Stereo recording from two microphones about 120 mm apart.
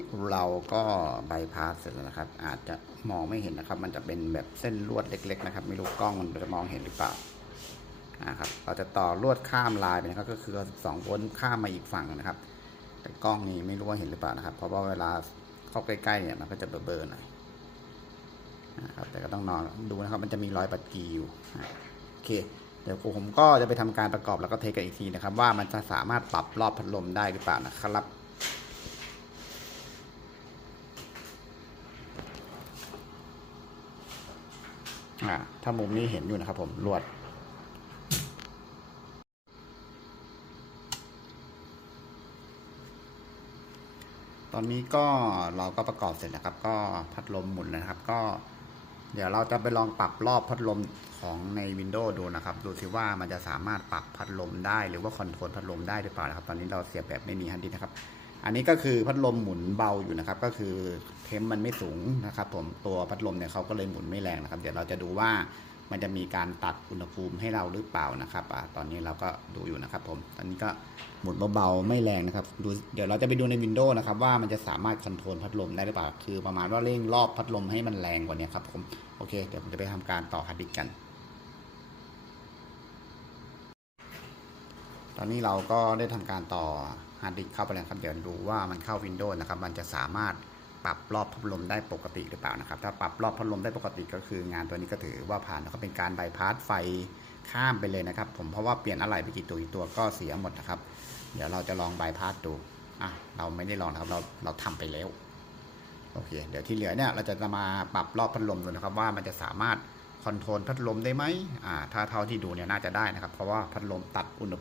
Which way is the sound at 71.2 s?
60° right (ahead or behind).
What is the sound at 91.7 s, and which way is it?
Speech, 15° right (ahead or behind).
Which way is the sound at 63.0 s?
40° right (ahead or behind).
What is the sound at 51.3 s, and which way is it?
Speech, 45° right (ahead or behind).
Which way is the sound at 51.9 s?
10° right (ahead or behind).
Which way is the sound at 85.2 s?
30° right (ahead or behind).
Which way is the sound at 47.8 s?
15° right (ahead or behind).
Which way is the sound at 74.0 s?
50° right (ahead or behind).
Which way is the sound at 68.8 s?
35° right (ahead or behind).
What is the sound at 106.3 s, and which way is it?
Speech, 35° right (ahead or behind).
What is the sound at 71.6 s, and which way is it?
Speech, 70° right (ahead or behind).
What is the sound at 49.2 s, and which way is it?
Speech, 30° right (ahead or behind).